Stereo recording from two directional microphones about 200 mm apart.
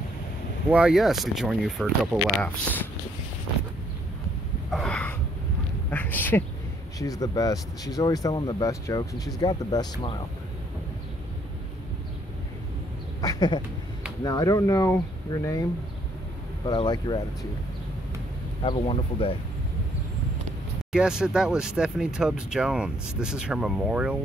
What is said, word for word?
Why, yes, to join you for a couple laughs. Oh, she, she's the best. She's always telling the best jokes, and she's got the best smile. Now, I don't know your name, but I like your attitude. Have a wonderful day. Guess it, that was Stephanie Tubbs Jones. This is her memorial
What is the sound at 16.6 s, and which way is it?
Speech, 20° left (ahead or behind).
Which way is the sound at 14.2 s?
20° left (ahead or behind).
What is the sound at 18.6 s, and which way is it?
Speech, 25° left (ahead or behind).